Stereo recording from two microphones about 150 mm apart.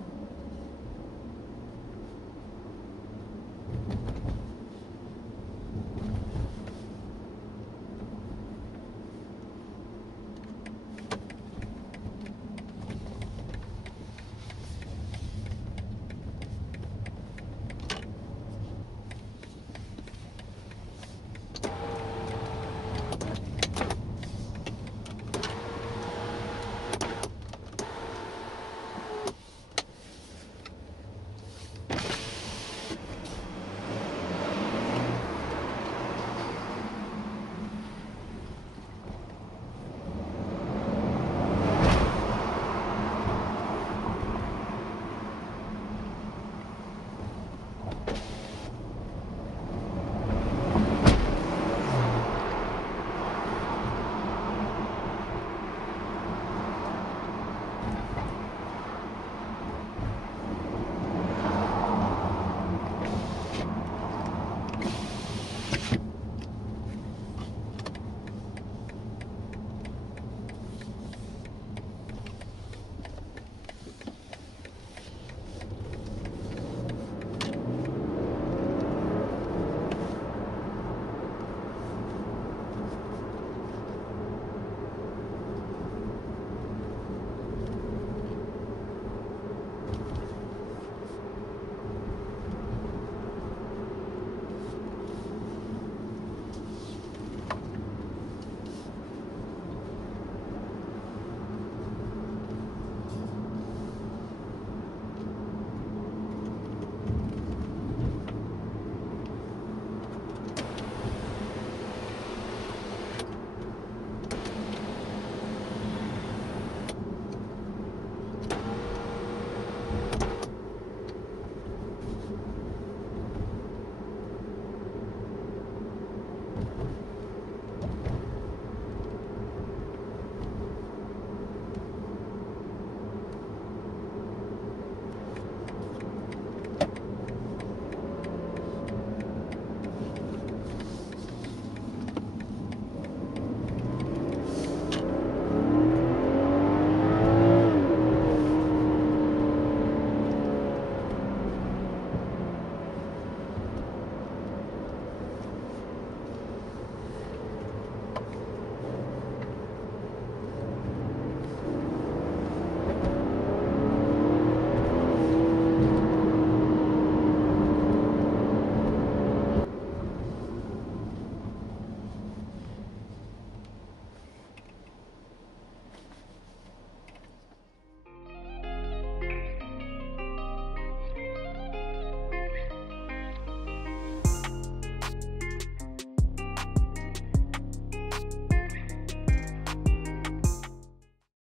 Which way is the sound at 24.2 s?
Centre (ahead or behind).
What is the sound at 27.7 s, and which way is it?
Power windows, centre (ahead or behind).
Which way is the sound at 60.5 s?
5° left (ahead or behind).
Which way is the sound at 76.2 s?
Centre (ahead or behind).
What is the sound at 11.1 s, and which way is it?
Vehicle, centre (ahead or behind).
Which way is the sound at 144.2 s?
Centre (ahead or behind).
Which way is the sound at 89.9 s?
Centre (ahead or behind).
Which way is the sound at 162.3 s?
Centre (ahead or behind).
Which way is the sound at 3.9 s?
Centre (ahead or behind).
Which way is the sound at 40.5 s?
5° left (ahead or behind).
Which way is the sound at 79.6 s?
20° left (ahead or behind).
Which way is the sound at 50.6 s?
Centre (ahead or behind).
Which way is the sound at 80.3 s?
15° left (ahead or behind).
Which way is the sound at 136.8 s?
Centre (ahead or behind).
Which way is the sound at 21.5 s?
Centre (ahead or behind).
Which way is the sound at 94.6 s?
Centre (ahead or behind).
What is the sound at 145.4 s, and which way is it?
Vehicle, centre (ahead or behind).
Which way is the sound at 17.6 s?
Centre (ahead or behind).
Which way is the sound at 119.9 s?
Centre (ahead or behind).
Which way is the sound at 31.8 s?
5° left (ahead or behind).